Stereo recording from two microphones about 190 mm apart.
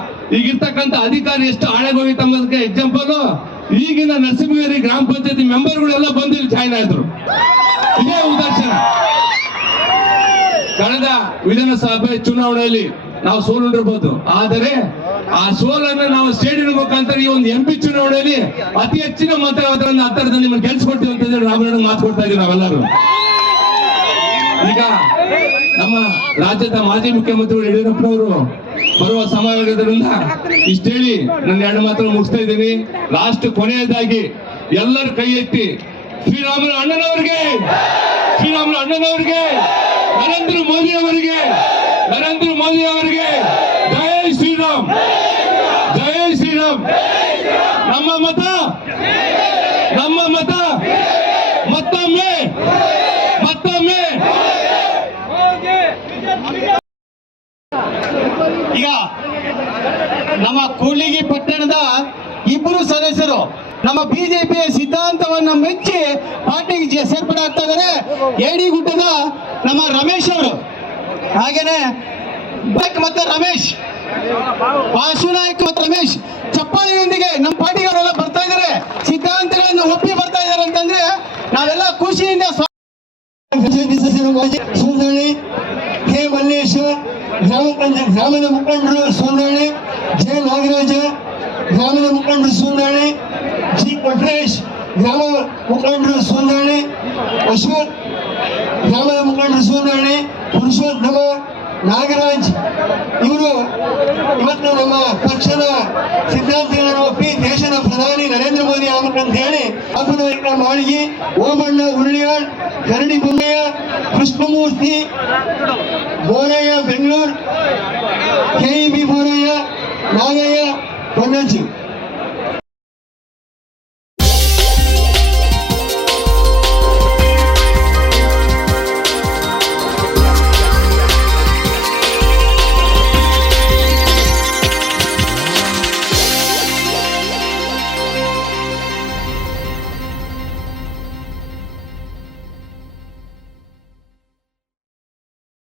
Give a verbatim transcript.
ಈಗಿರ್ತಕ್ಕಂಥ ಅಧಿಕಾರಿ ಎಷ್ಟು ಹಾಳೆಗೋಗಿತ್ತು ಅನ್ನೋದಕ್ಕೆ ಎಕ್ಸಾಂಪಲ್ ಈಗಿನ ನರಸಿಂಹಗಿರಿ ಗ್ರಾಮ ಪಂಚಾಯತಿ ಮೆಂಬರ್ಗಳೆಲ್ಲ ಬಂದು ಜಾಯ್ನ್ ಆದ್ರು. ಇದೇ ಉದಾಹರಣೆ. ಕಳೆದ ವಿಧಾನಸಭೆ ಚುನಾವಣೆಯಲ್ಲಿ ನಾವು ಸೋಲುಂಡಿರ್ಬೋದು, ಆದರೆ ಆ ಸೋಲನ್ನು ನಾವು ಸ್ಟೇಡಿಯಂ ಮುಖಾಂತರ ಈ ಒಂದು ಎಂಪಿ ಚುನಾವಣೆಯಲ್ಲಿ ಅತಿ ಹೆಚ್ಚಿನ ಮತದಾರರನ್ನ ಹತ್ತರದಲ್ಲಿ ನಿಮ್ಮನ್ನು ಗೆಲ್ಸ್ಕೊಡ್ತೀವಿ ಅಂತ ಹೇಳಿ ರಾಮಣ್ಣ ಮಾತು ಕೊಡ್ತಾ ಇದೀವಿ ನಾವೆಲ್ಲರೂ. ಈಗ ನಮ್ಮ ರಾಜ್ಯದ ಮಾಜಿ ಮುಖ್ಯಮಂತ್ರಿಗಳು ಯಡಿಯೂರಪ್ಪನವರು ಬರುವ ಸಮಯದಿಂದ ಇಷ್ಟೇಳಿ ನನ್ನ ಎರಡು ಮಾತನ್ನು ಮುಗಿಸ್ತಾ ಇದ್ದೀನಿ. ಲಾಸ್ಟ್ ಕೊನೆಯದಾಗಿ ಎಲ್ಲರ ಕೈ ಎತ್ತಿ ಶ್ರೀರಾಮುಲು ಅಣ್ಣನವರಿಗೆ, ಶ್ರೀರಾಮುಲು ಅಣ್ಣನವರಿಗೆ, ನರೇಂದ್ರ ಮೋದಿ ಅವರಿಗೆ, ನರೇಂದ್ರ ಮೋದಿ ಅವರಿಗೆ ಜೈ ಶ್ರೀರಾಮ್, ಜೈ ಶ್ರೀರಾಮ್. ನಮ್ಮ ಮತ, ನಮ್ಮ ಮತ ಮತ್ತೊಮ್ಮೆ ಮತ್ತೊಮ್ಮೆ. ಈಗ ನಮ್ಮ ಕೂಡ್ಲಿಗಿ ಪಟ್ಟಣದ ಇಬ್ಬರು ಸದಸ್ಯರು ನಮ್ಮ ಬಿಜೆಪಿಯ ಸಿದ್ಧಾಂತವನ್ನ ಮೆಚ್ಚಿ ಪಾರ್ಟಿಗೆ ಸೇರ್ಪಡೆ ಆಗ್ತಾ ಇದ್ದಾರೆ. ಏಡಿಗುಡ್ಡದ ನಮ್ಮ ರಮೇಶ್ ಅವರು, ಹಾಗೇನೆ ಬೈಕ್ ಮತ್ತೆ ರಮೇಶ್, ವಾಸುನಾಯ್ಕ ಮತ್ತು ರಮೇಶ್ ಚಪ್ಪಾಳಿಯೊಂದಿಗೆ ನಮ್ಮ ಪಾರ್ಟಿಗಳೆಲ್ಲ ಬರ್ತಾ ಇದ್ದಾರೆ, ಸಿದ್ಧಾಂತಗಳನ್ನು ಒಪ್ಪಿ ಬರ್ತಾ ಇದ್ದಾರೆ ಅಂತಂದ್ರೆ ನಾವೆಲ್ಲ ಖುಷಿಯಿಂದ ಸುಂದರಿ ಕೆ ಮಲ್ಲೇಶ್, ಗ್ರಾಮ ಪಂಚಾಯತ್ ಗ್ರಾಮದ ಮುಖಂಡರು ಸುಂದರಿ, ಜೆ ನಾಗರಾಜ ಗ್ರಾಮದ ಮುಖಂಡರು ಸುಂದರಿ, ಜಿ ಕೊಟ್ರೇಶ್ ಗ್ರಾಮ ಮುಖಂಡರು ಸುಂದರಿ, ಅಶೋಕ್ ಗ್ರಾಮದ ಮುಖಂಡರು ಸುಂದರಿ, ಪುರುಷೋತ್ತಮ, ನಾಗರಾಜ್ ಇವರು ಇವತ್ತು ನಮ್ಮ ಪಕ್ಷದ ಸಿದ್ಧಾಂತಗಳನ್ನು ಒಪ್ಪಿ ದೇಶದ ಪ್ರಧಾನಿ ನರೇಂದ್ರ ಮೋದಿ ಆಗ್ಬೇಕಂತ ಹೇಳಿ ಅಪನಾಯಕ ಮಾಳಿಗೆ, ಓಮಣ್ಣ ಹುರುಳಿಯಾಳ್, ಕರಡಿ ಬೊಮ್ಮೆಯ, Krishnamurthy Borayya Bengaluru, K E B Borayya, Nagaiah ಕೊಂಡಂಚಿ.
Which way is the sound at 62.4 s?
60° right (ahead or behind).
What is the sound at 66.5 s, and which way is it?
A man's voice, 60° right (ahead or behind).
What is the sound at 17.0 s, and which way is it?
A man's voice, 60° left (ahead or behind).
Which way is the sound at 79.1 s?
60° right (ahead or behind).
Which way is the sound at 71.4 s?
20° right (ahead or behind).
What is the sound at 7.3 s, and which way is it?
Music, 40° right (ahead or behind).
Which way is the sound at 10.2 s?
40° left (ahead or behind).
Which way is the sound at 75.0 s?
40° right (ahead or behind).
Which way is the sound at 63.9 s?
60° right (ahead or behind).